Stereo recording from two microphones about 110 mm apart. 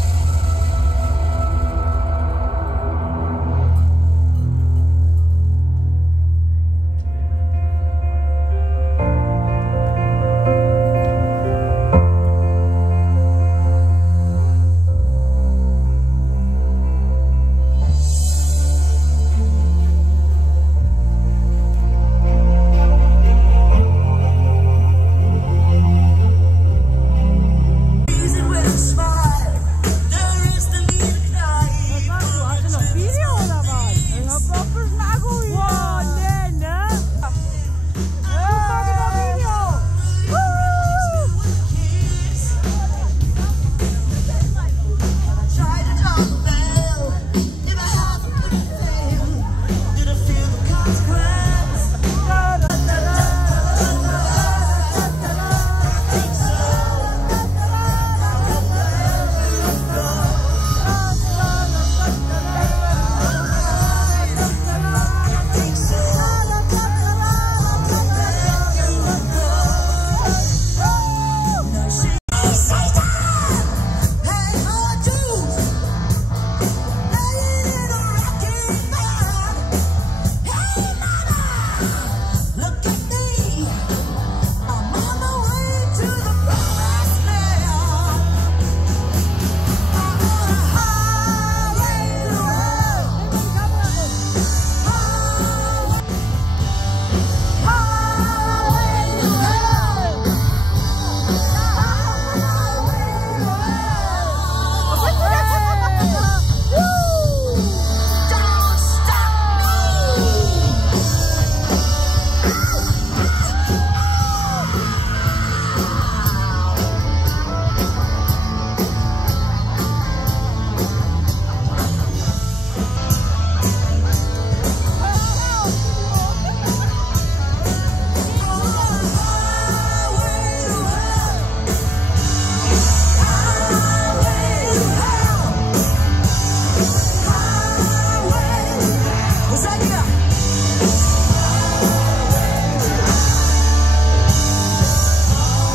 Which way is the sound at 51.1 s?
15° left (ahead or behind).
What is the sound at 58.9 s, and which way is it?
Music, 15° left (ahead or behind).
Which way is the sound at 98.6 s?
50° left (ahead or behind).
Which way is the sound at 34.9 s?
20° right (ahead or behind).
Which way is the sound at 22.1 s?
70° right (ahead or behind).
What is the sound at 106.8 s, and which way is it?
Music, 50° left (ahead or behind).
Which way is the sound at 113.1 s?
55° left (ahead or behind).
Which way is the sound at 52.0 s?
Centre (ahead or behind).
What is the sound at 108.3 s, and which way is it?
Music, 45° left (ahead or behind).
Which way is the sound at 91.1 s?
25° right (ahead or behind).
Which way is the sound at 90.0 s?
Centre (ahead or behind).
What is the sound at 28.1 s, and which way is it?
Music, 20° left (ahead or behind).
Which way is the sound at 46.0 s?
40° left (ahead or behind).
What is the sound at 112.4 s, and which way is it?
Music, 40° left (ahead or behind).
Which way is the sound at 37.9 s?
5° left (ahead or behind).